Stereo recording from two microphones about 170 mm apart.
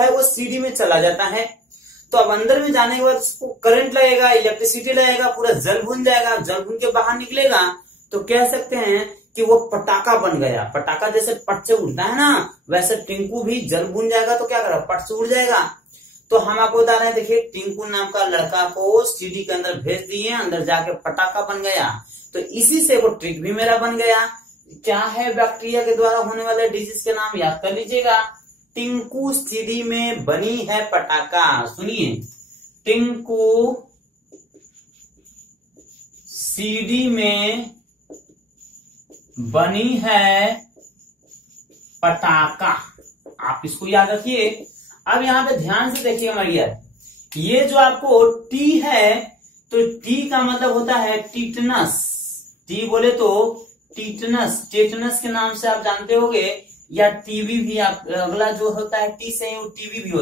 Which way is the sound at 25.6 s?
15° right (ahead or behind).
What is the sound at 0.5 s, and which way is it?
A woman's voice, 15° right (ahead or behind).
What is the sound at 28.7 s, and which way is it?
Speech, 15° right (ahead or behind).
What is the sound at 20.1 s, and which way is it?
Speech, 10° right (ahead or behind).